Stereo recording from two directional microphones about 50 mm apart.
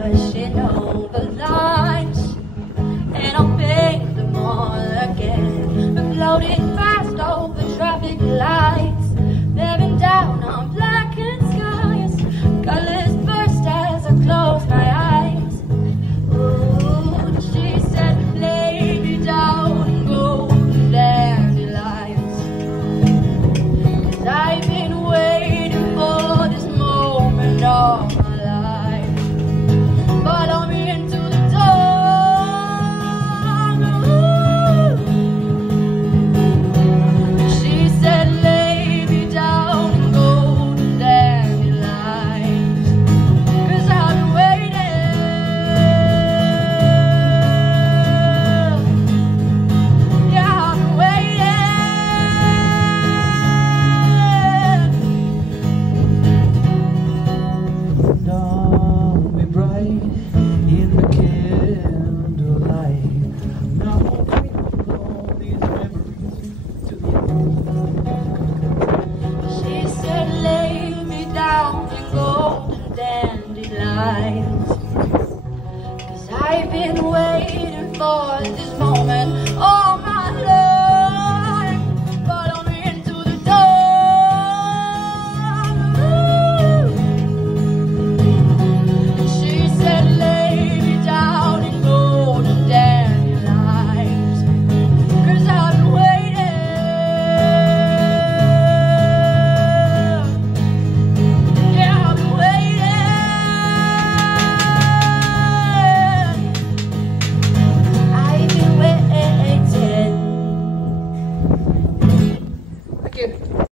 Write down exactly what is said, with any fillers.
Pushing all the lines, and I'll make them all again. We're floating fast over traffic lights, bearing down on blackened skies. Colors burst as I close my eyes. Ooh, she said, lay me down, golden dandelions. 'Cause I've been waiting for this moment all my life. Follow me into the dawn. Ooh. She said, lay me down in golden dandelions, 'cause I've been waiting. Yeah, I've been waiting. Don't be bright in the candlelight. Now I'll bring all these memories to you. She said, lay me down in golden dandelions, 'cause I've been waiting for this moment all my life. Follow me into the dawn. Ooh. She said, lay me down in golden dandelions, 'cause I've been waiting. Yeah, I've been waiting. I've been waiting. Thank you.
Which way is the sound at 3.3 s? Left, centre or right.
Left.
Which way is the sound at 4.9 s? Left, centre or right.
Left.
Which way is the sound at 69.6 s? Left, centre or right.
Centre.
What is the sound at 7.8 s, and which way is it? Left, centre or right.
Music, centre.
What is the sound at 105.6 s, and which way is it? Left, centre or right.
Music, centre.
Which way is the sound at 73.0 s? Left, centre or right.
Centre.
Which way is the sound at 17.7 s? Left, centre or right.
Left.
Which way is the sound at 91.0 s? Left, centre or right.
Centre.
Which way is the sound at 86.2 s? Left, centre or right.
Left.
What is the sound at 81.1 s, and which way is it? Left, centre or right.
Music, centre.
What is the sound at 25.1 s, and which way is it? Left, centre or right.
Music, left.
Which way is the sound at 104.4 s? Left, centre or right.
Right.